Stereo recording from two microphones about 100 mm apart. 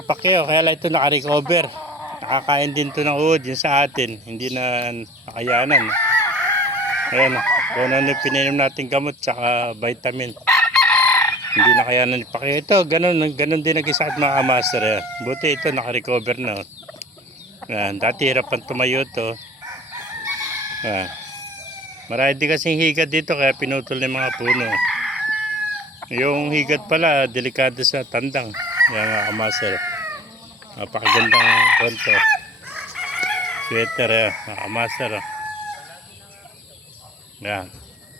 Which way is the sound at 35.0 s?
5° right (ahead or behind).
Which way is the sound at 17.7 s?
90° right.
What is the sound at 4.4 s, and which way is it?
Speech, 90° right.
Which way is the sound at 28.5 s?
30° right (ahead or behind).